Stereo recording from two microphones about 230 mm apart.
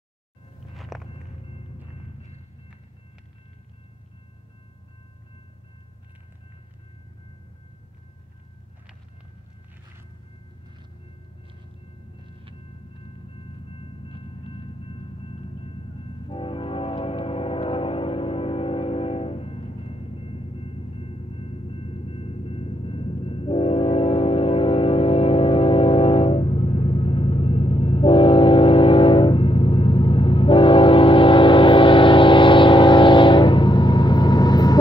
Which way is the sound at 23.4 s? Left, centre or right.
Left.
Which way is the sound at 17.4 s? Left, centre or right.
Left.